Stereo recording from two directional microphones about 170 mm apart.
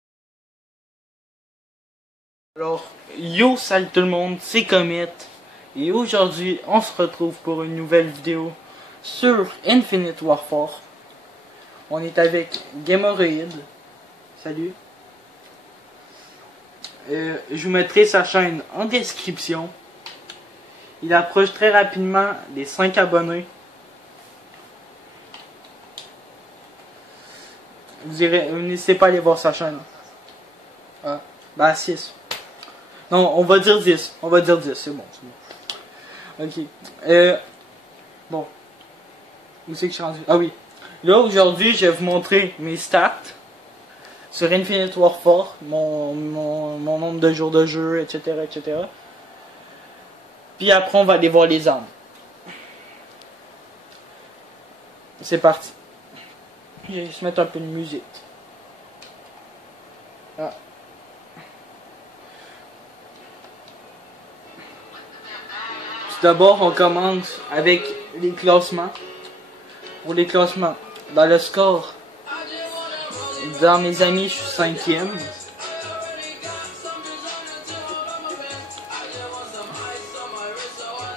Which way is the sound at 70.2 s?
30° right (ahead or behind).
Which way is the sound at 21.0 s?
15° right (ahead or behind).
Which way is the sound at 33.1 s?
20° right (ahead or behind).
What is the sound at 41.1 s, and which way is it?
Speech, 25° right (ahead or behind).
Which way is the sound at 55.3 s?
25° right (ahead or behind).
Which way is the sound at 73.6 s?
25° right (ahead or behind).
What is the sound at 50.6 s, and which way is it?
A man's voice, 30° right (ahead or behind).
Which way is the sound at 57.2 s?
30° right (ahead or behind).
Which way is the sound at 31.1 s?
15° right (ahead or behind).